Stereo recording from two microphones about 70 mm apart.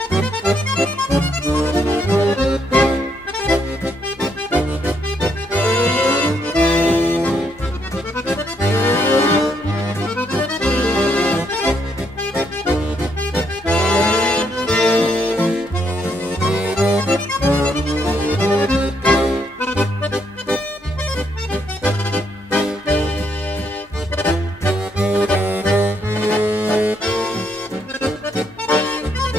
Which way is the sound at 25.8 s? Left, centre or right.
Right.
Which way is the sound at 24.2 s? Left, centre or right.
Left.